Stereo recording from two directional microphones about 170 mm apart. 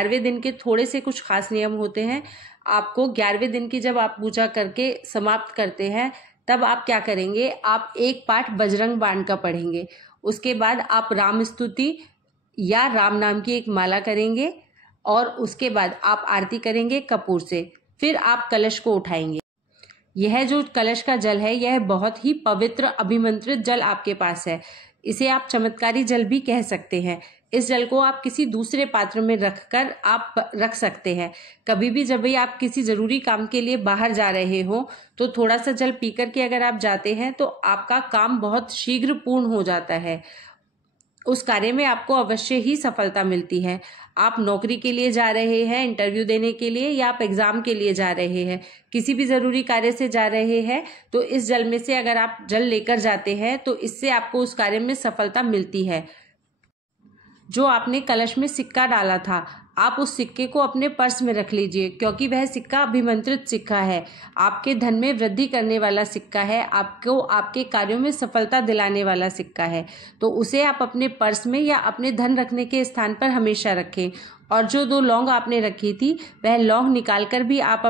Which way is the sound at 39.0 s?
30° right (ahead or behind).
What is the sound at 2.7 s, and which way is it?
A woman's voice, 30° right (ahead or behind).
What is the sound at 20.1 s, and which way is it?
A woman's voice, 30° right (ahead or behind).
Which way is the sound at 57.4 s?
30° right (ahead or behind).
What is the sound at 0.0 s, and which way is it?
A woman's voice, 35° right (ahead or behind).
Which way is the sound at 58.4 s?
30° right (ahead or behind).